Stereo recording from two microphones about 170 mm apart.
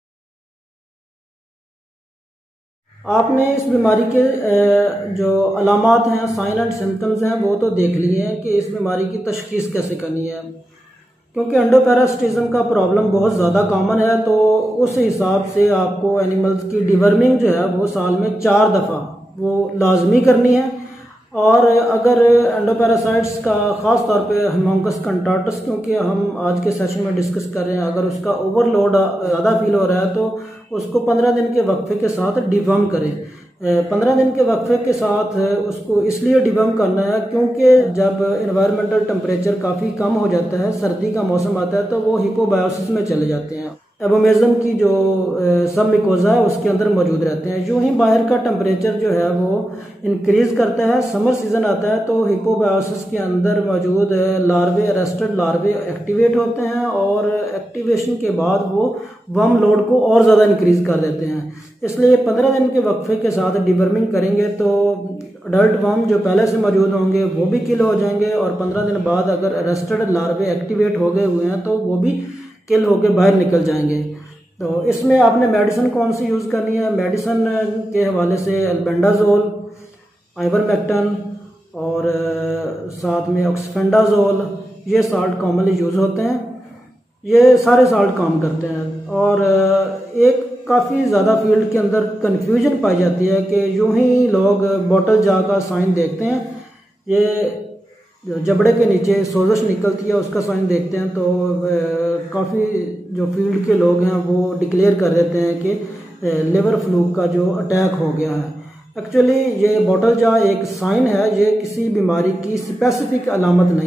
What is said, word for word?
आपने इस बीमारी के जो अलामात हैं, साइन एंड सिम्टम्स हैं, वो तो देख लिए हैं कि इस बीमारी की तशखीस कैसे करनी है, क्योंकि एंडोपैरासिटिज्म का प्रॉब्लम बहुत ज़्यादा कॉमन है। तो उस हिसाब से आपको एनिमल्स की डिवर्मिंग जो है वो साल में चार दफ़ा वो लाजमी करनी है। और अगर एंडोपैरासाइट्स का ख़ास तौर पे हेमोंकस कंट्राक्टस, क्योंकि हम आज के सेशन में डिस्कस कर रहे हैं, अगर उसका ओवरलोड ज़्यादा फील हो रहा है तो उसको पंद्रह दिन के वक्फे के साथ डिवर्म करें। पंद्रह दिन के वक्फे के साथ उसको इसलिए डिवर्म करना है क्योंकि जब इन्वायरमेंटल टेम्परेचर काफ़ी कम हो जाता है, सर्दी का मौसम आता है, तो वो हिपोबायोसिस में चले जाते हैं। एबोमेज़म की जो सब मिकोजा है उसके अंदर मौजूद रहते हैं। यूँ ही बाहर का टेम्परेचर जो है वो इंक्रीज़ करता है, समर सीज़न आता है तो हिपोबायोसिस के अंदर मौजूद लार्वे, अरेस्टेड लार्वे एक्टिवेट होते हैं और एक्टिवेशन के बाद वो वर्म लोड को और ज़्यादा इंक्रीज़ कर देते हैं। इसलिए पंद्रह दिन के वक्फे के साथ डिवर्मिंग करेंगे तो अडल्ट वर्म जो पहले से मौजूद होंगे वो भी किल हो जाएंगे, और पंद्रह दिन बाद अगर अरेस्टेड लार्वे एक्टिवेट हो गए हुए हैं तो वो भी किल होके बाहर निकल जाएंगे। तो इसमें आपने मेडिसिन कौन सी यूज़ करनी है? मेडिसिन के हवाले से एल्बेंडाजोल, आइवरमेक्टिन और साथ में ऑक्सफेंडाजोल, ये साल्ट कॉमनली यूज़ होते हैं। ये सारे साल्ट काम करते हैं। और एक काफ़ी ज़्यादा फील्ड के अंदर कन्फ्यूजन पाई जाती है कि यूँ ही लोग बॉटल जा का साइन देखते हैं, ये जो जबड़े के नीचे सोजश निकलती है उसका साइन देखते हैं, तो काफ़ी जो फील्ड के लोग हैं वो डिक्लेयर कर देते हैं कि लिवर फ्लूक का जो अटैक हो गया है। एक्चुअली ये बॉटल जा एक साइन है, ये किसी बीमारी की स्पेसिफिक अलामत नहीं।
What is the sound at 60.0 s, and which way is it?
Speech, centre (ahead or behind).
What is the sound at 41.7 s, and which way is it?
Speech, centre (ahead or behind).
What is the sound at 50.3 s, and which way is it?
Speech, centre (ahead or behind).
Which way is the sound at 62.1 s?
Centre (ahead or behind).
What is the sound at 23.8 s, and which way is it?
Speech, centre (ahead or behind).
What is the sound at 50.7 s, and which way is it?
Speech, 15° left (ahead or behind).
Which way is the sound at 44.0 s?
Centre (ahead or behind).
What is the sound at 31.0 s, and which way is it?
Speech, centre (ahead or behind).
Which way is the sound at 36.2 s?
Centre (ahead or behind).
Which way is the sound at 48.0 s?
Centre (ahead or behind).